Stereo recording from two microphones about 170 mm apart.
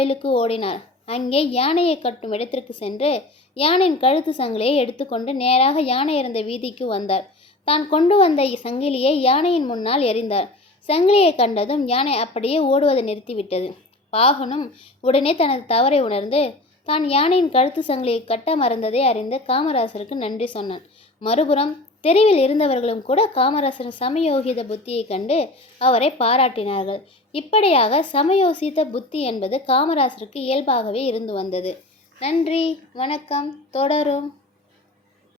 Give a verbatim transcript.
கோயிலுக்கு ஓடினார். அங்கே யானையை கட்டும் இடத்திற்கு சென்று யானையின் கழுத்து சங்கிலியை எடுத்துக்கொண்டு நேராக யானை இருந்த வீதிக்கு வந்தார். தான் கொண்டு வந்த சங்கிலியை யானையின் முன்னால் எறிந்தார். சங்கிலியை கண்டதும் யானை அப்படியே ஓடுவதை நிறுத்திவிட்டது. பாகனும் உடனே தனது தவறை உணர்ந்து தான் யானையின் கழுத்து சங்கிலியை கட்ட மறந்ததை அறிந்து காமராசருக்கு நன்றி சொன்னான். மறுபுறம் தெருவில் இருந்தவர்களும் கூட காமராசரின் சமயோகித புத்தியை கண்டு அவரை பாராட்டினார்கள். இப்படியாக சமயோசித்த புத்தி என்பது காமராசருக்கு இயல்பாகவே இருந்து வந்தது. நன்றி, வணக்கம். தொடரும்.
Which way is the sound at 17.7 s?
30° left (ahead or behind).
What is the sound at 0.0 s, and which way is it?
A woman's voice, 30° left (ahead or behind).